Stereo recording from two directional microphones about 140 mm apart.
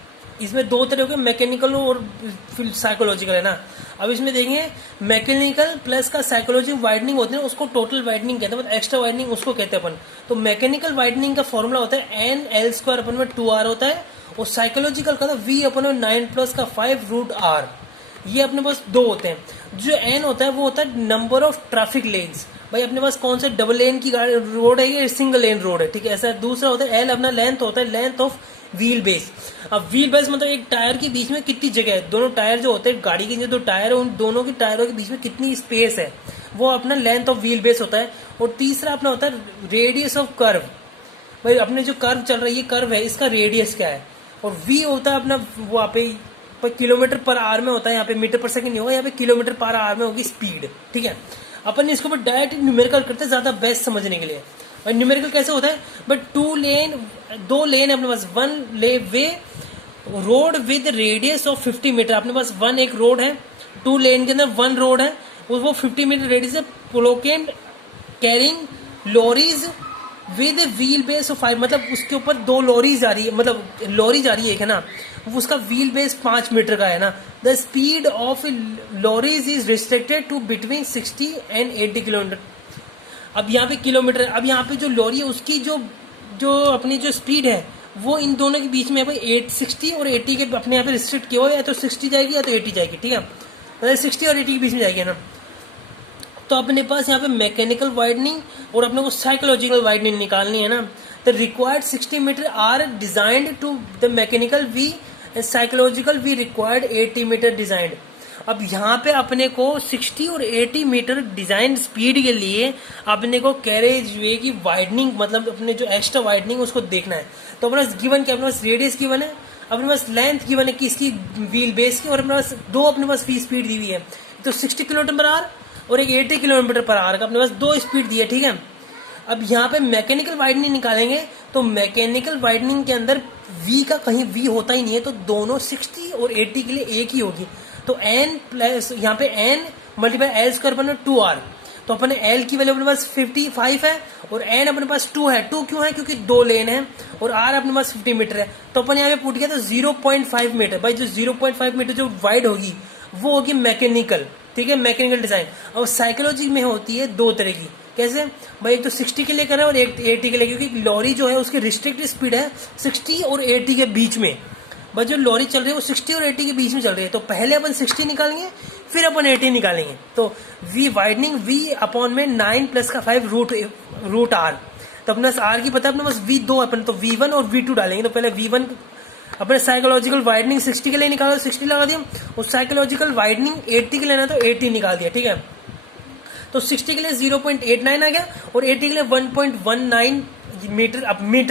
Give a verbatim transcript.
इसमें दो तरह के मैकेनिकल और साइकोलॉजिकल है ना। अब इसमें देखेंगे मैकेनिकल प्लस का साइकोलॉजी वाइडनिंग होती है, उसको टोटल वाइडनिंग कहते हैं, मतलब एक्स्ट्रा वाइडनिंग उसको कहते हैं अपन। तो मैकेनिकल वाइडनिंग का फॉर्मूला होता है एन एल स्क्वायर अपन में टू आर होता है, और साइकोलॉजिकल का वी अपन में नाइन प्लस का फाइव रूट आर। ये अपने पास दो होते हैं। जो एन होता है वो होता है नंबर ऑफ ट्रैफिक लेन्स, भाई अपने पास कौन से डबल लेन की गाड़ी रोड है या सिंगल लेन रोड है, ठीक है, ऐसा। दूसरा होता है एल अपना लेंथ होता है लेंथ ऑफ व्हील बेस। अब व्हील बेस मतलब एक टायर के बीच में कितनी जगह है, दोनों टायर जो होते हैं गाड़ी के जो दो टायर है उन दोनों की टायरों के बीच में कितनी स्पेस है, वो अपना लेंथ ऑफ व्हील बेस होता है। और तीसरा अपना होता है रेडियस ऑफ कर्व, भाई अपने जो कर्व चल रहा है ये कर्व है, इसका रेडियस क्या है। और वी होता है अपना वहां पे पर किलोमीटर पर आवर में होता है, यहाँ पे मीटर पर सेकंड नहीं होगा, यहाँ पे किलोमीटर पर आवर में होगी स्पीड, ठीक है। अपन इसको डायरेक्ट न्यूमेरिकल करते हैं ज्यादा बेस्ट समझने के लिए। और न्यूमेरिकल कैसे होता है, बट टू लेन दो लेन है अपने पास, वन ले वे road with radius of fifty metre. अपने पास वन एक रोड है, टू लेन के अंदर वन रोड है, वो फिफ्टी मीटर रेडियस है। प्लोकेंड carrying lorries with wheel base of five, मतलब उसके ऊपर दो लॉरी जा रही है, मतलब लॉरी जा रही है, है ना, उसका व्हील बेस पांच मीटर का है ना। The speed of lorries is restricted to between sixty and eighty kilometre. अब यहाँ पे किलोमीटर, अब यहाँ पे जो लॉरी है उसकी जो जो अपनी जो स्पीड है वो इन दोनों के बीच में भाई एट सिक्सटी और एटी के अपने यहाँ पे रिस्ट्रिक्ट किया हुआ है, या तो सिक्सटी जाएगी या तो एटी जाएगी, ठीक है, मतलब सिक्सटी और एटी के बीच में जाएगी ना। तो अपने पास यहाँ पे मैकेनिकल वाइडनिंग और अपने को साइकोलॉजिकल वाइडनिंग निकालनी है ना। The required sixty metre are designed to the mechanical we and psychological we required eighty metre designed. अब यहाँ पे अपने को सिक्सटी और एटी मीटर डिजाइन स्पीड के लिए अपने को कैरेज वे की वाइडनिंग, मतलब अपने जो एक्स्ट्रा वाइडनिंग उसको देखना है। तो अपने पास गिवन क्या, अपने पास रेडियस गिवन है, अपने पास लेंथ गिवन है किसकी, व्हील बेस की, और अपने पास दो अपने पास फ्री स्पीड दी हुई है, तो सिक्सटी किलोमीटर पर आवर और एक एटी किलोमीटर पर आवर का अपने पास दो स्पीड दी है, ठीक है। अब यहाँ पे मैकेनिकल वाइडनिंग निकालेंगे, तो मैकेनिकल वाइडनिंग के अंदर वी का कहीं वी होता ही नहीं है, तो दोनों सिक्सटी और एटी के लिए एक ही होगी। तो एन प्लस यहाँ पे N multiply L square upon to are, तो अपने एल की वैल्यू अपने पास फिफ्टी फाइव है और एन अपने पास टू है। टू क्यों है, क्योंकि दो लेन है, और आर अपने पास फिफ्टी मीटर है, तो अपन यहाँ पे पुट किया तो जीरो पॉइंट फाइव मीटर। भाई जो जीरो पॉइंट फाइव मीटर जो वाइड होगी वो होगी मैकेनिकल, ठीक है, मैकेनिकल डिजाइन। और साइकोलॉजी में होती है दो तरह की, कैसे भाई, एक तो सिक्सटी के लिए कर रहे हैं और एक एटी के लिए, क्योंकि लॉरी जो है उसकी रिस्ट्रिक्टेड स्पीड है सिक्सटी और एटी के बीच में। भाई जो लॉरी चल रही है वो सिक्सटी और एटी के बीच में चल रही है, तो पहले अपन सिक्सटी निकालेंगे फिर अपन एटी निकालेंगे। तो वी वाइडनिंग वी अपॉन में नाइन प्लस का फाइव रूट रूट आर, तो अपने आर की पता है अपने पास वी दो अपन, तो वी वन और वी टू डालेंगे। तो पहले वी वन अपने साइकोलॉजिकल वाइडनिंग सिक्सटी के लिए निकाला, सिक्सटी लगा दिया, और साइकोलॉजिकल वाइडनिंग एटी के लिए ना तो एटी निकाल दिया, ठीक है। तो सिक्सटी के लिए जीरो पॉइंट एट नाइन आ गया और एटी के लिए one point one nine metre अब मीटर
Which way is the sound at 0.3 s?
25° right (ahead or behind).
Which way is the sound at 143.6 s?
25° right (ahead or behind).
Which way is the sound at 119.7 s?
25° right (ahead or behind).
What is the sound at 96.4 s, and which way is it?
A woman's voice, 35° right (ahead or behind).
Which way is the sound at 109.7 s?
10° left (ahead or behind).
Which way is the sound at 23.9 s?
25° right (ahead or behind).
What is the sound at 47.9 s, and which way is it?
A man's voice, 20° right (ahead or behind).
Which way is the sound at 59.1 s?
40° right (ahead or behind).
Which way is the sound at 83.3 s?
40° right (ahead or behind).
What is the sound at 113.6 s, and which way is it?
A woman's voice, 25° right (ahead or behind).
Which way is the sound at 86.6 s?
45° right (ahead or behind).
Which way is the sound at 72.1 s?
25° right (ahead or behind).